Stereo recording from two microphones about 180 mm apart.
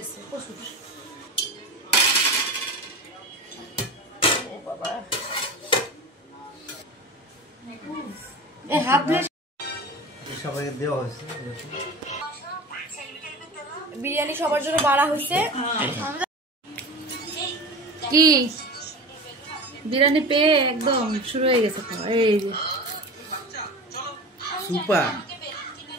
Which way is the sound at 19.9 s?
30° right (ahead or behind).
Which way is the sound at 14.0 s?
15° right (ahead or behind).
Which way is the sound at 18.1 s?
20° right (ahead or behind).